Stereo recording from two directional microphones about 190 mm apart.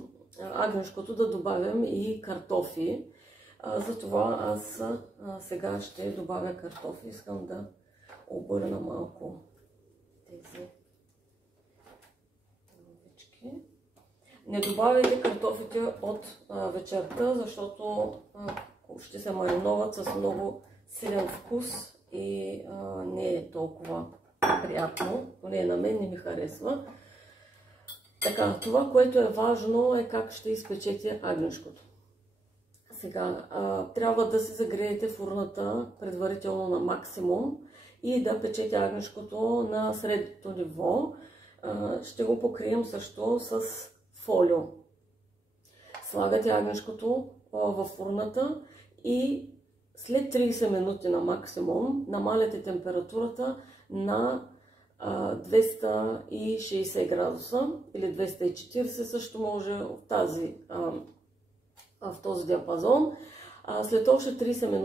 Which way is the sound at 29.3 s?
15° left (ahead or behind).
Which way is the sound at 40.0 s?
35° right (ahead or behind).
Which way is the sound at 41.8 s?
15° left (ahead or behind).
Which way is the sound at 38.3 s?
15° left (ahead or behind).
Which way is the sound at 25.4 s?
15° left (ahead or behind).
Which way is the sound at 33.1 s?
15° left (ahead or behind).